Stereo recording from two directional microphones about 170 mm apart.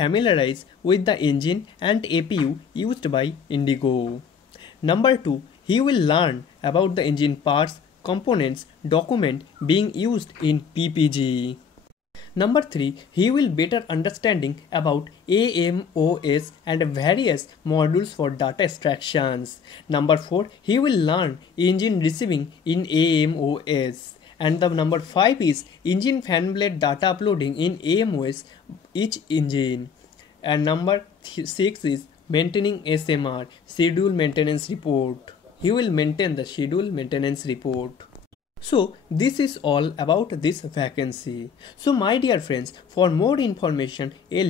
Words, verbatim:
familiarize with the engine and A P U used by Indigo. Number two, he will learn about the engine parts, components, document being used in P P G. Number three, he will better understanding about A M O S and various modules for data extractions. Number four, he will learn engine receiving in A M O S. And the number five is engine fan blade data uploading in A M O S each engine. And number six is maintaining S M R, schedule maintenance report. He will maintain the schedule maintenance report. So this is all about this vacancy. So my dear friends, for more information, a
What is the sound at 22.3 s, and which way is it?
Speech, 25° left (ahead or behind).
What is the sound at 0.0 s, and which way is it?
Speech, 30° left (ahead or behind).